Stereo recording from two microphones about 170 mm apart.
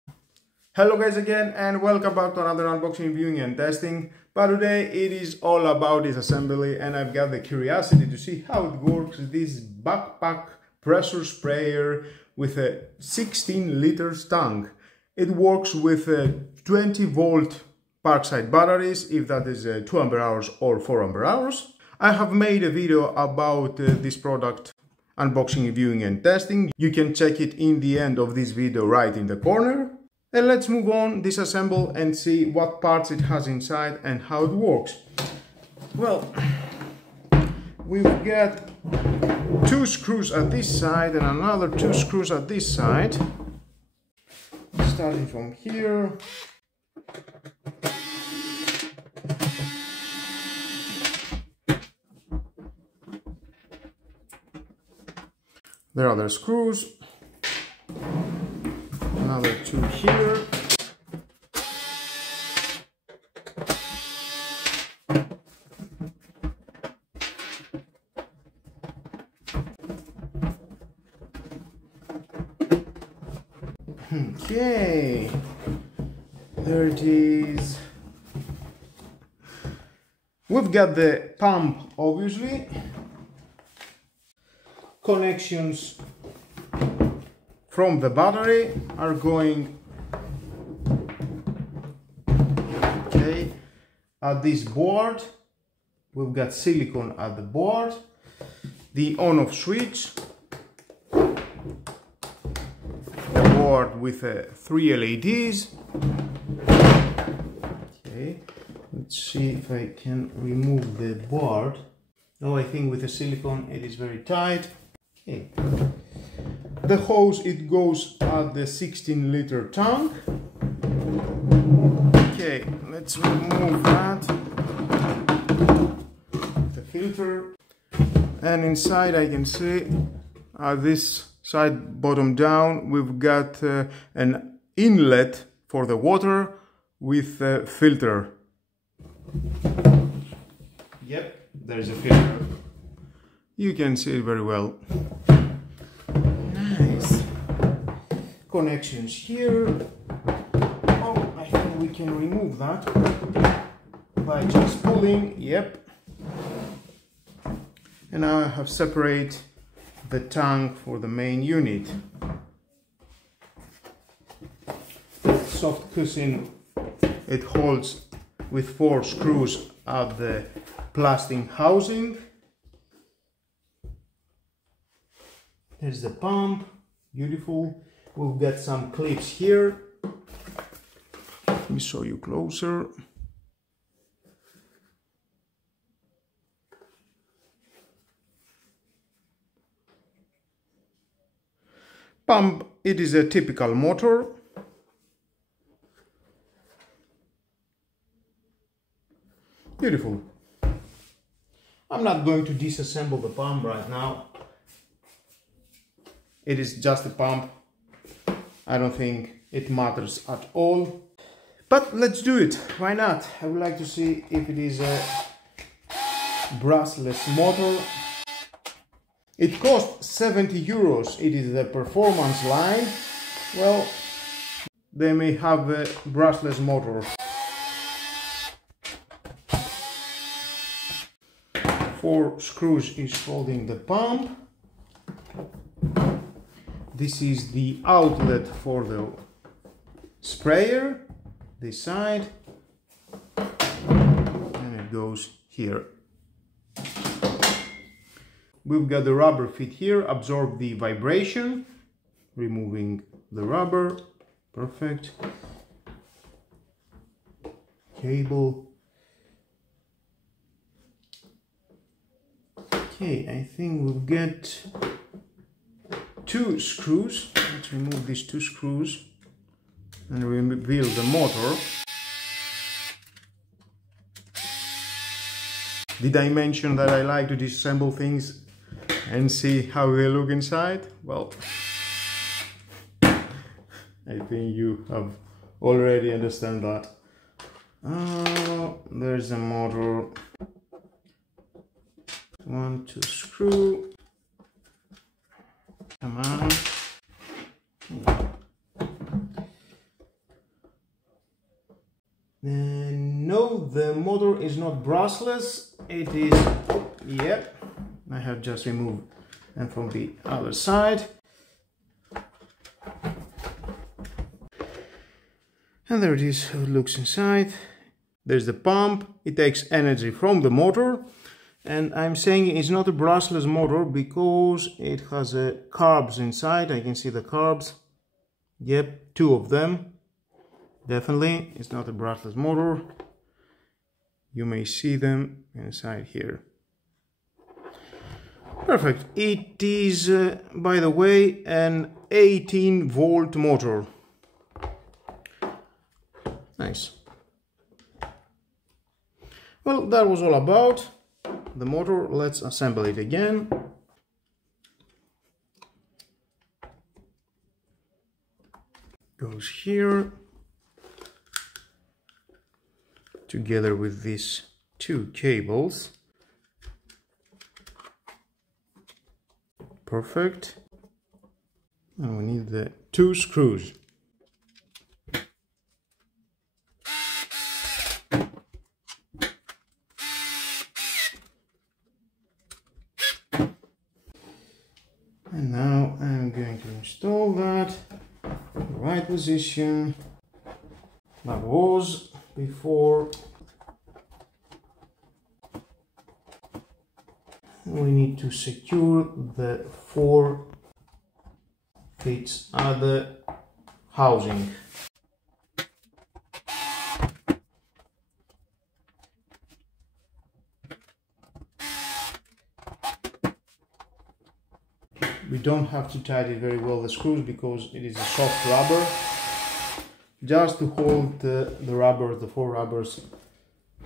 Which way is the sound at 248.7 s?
5° right (ahead or behind).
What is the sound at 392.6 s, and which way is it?
Speech, 10° left (ahead or behind).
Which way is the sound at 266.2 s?
15° left (ahead or behind).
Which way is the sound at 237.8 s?
25° left (ahead or behind).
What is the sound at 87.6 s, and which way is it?
Speech, 10° right (ahead or behind).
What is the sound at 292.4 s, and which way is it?
Speech, 10° left (ahead or behind).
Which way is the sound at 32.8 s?
5° left (ahead or behind).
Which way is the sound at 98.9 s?
10° right (ahead or behind).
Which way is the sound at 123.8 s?
10° left (ahead or behind).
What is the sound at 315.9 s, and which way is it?
Speech, 5° right (ahead or behind).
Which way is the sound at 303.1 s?
20° left (ahead or behind).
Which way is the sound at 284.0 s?
30° left (ahead or behind).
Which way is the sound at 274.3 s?
Centre (ahead or behind).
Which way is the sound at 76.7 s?
25° left (ahead or behind).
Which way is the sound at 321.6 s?
10° right (ahead or behind).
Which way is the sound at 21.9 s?
Centre (ahead or behind).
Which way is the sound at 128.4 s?
30° left (ahead or behind).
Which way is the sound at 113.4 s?
25° left (ahead or behind).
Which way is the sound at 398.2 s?
5° left (ahead or behind).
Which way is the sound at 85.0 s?
40° right (ahead or behind).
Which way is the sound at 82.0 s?
30° left (ahead or behind).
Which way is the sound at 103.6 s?
10° right (ahead or behind).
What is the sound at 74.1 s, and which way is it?
Speech, 20° left (ahead or behind).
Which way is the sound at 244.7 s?
20° left (ahead or behind).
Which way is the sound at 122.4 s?
Centre (ahead or behind).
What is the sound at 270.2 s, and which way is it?
Speech, 10° left (ahead or behind).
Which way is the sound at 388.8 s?
25° left (ahead or behind).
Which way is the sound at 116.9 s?
30° left (ahead or behind).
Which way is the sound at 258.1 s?
10° left (ahead or behind).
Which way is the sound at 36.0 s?
Centre (ahead or behind).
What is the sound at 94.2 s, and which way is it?
Speech, 5° right (ahead or behind).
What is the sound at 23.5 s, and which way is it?
Speech, centre (ahead or behind).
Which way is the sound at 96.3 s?
10° right (ahead or behind).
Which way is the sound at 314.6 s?
Centre (ahead or behind).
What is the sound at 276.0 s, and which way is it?
Speech, 15° left (ahead or behind).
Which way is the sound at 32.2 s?
25° left (ahead or behind).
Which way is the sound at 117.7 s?
25° left (ahead or behind).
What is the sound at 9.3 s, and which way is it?
A man's voice, 5° right (ahead or behind).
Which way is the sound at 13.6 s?
15° right (ahead or behind).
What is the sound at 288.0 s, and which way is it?
Mantra, centre (ahead or behind).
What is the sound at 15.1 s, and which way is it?
Speech, 15° left (ahead or behind).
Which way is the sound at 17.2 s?
5° right (ahead or behind).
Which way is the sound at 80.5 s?
Centre (ahead or behind).